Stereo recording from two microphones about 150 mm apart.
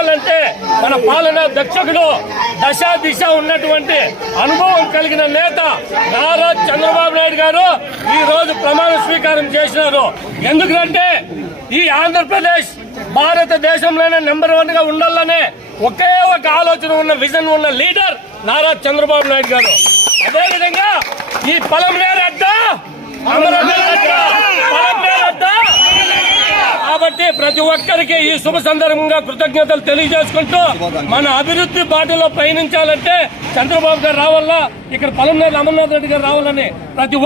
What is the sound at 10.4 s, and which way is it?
A man's voice, 25° left (ahead or behind).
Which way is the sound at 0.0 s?
20° left (ahead or behind).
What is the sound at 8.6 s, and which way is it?
A man's voice, 25° left (ahead or behind).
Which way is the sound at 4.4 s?
20° left (ahead or behind).